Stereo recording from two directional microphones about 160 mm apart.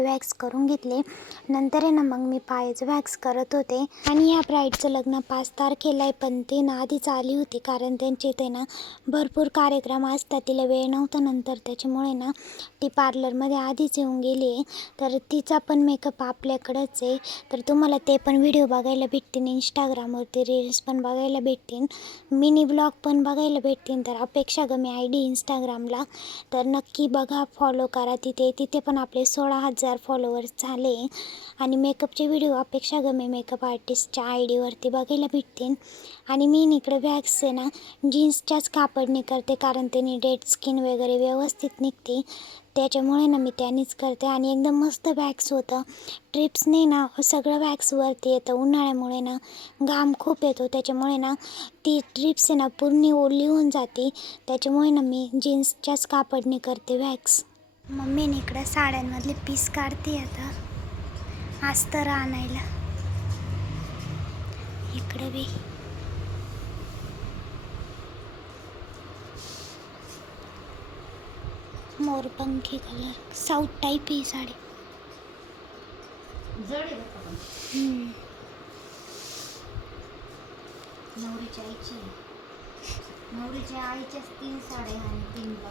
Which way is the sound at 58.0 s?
10° right (ahead or behind).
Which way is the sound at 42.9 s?
30° left (ahead or behind).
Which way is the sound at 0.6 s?
25° left (ahead or behind).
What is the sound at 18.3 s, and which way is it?
Speech, 50° left (ahead or behind).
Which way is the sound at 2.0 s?
10° left (ahead or behind).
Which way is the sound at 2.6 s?
25° left (ahead or behind).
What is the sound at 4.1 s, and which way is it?
A child's voice, 35° left (ahead or behind).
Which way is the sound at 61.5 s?
10° right (ahead or behind).